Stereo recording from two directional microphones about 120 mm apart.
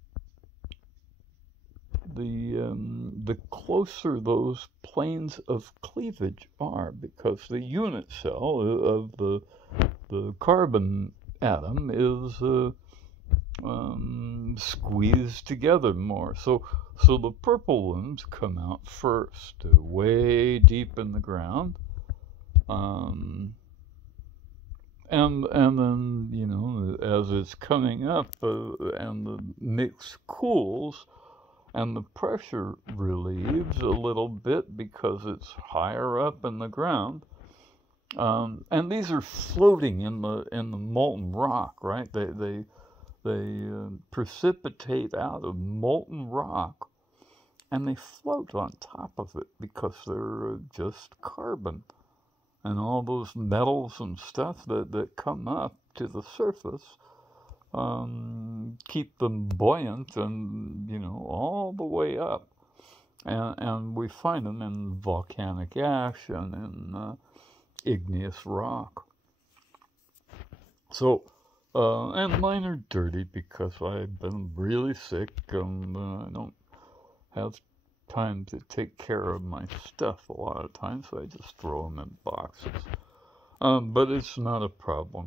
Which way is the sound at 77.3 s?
50° right (ahead or behind).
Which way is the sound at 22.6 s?
50° right (ahead or behind).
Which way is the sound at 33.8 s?
40° right (ahead or behind).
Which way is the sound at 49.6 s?
35° right (ahead or behind).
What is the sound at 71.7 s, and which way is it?
Speech, 35° right (ahead or behind).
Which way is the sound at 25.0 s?
50° right (ahead or behind).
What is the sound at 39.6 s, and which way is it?
Speech, 15° left (ahead or behind).